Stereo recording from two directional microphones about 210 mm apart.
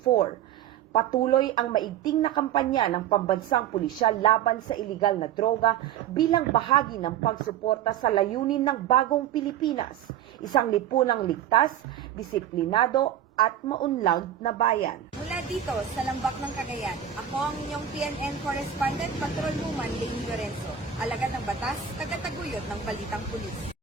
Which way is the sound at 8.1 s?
25° left (ahead or behind).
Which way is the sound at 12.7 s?
20° left (ahead or behind).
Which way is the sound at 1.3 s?
20° left (ahead or behind).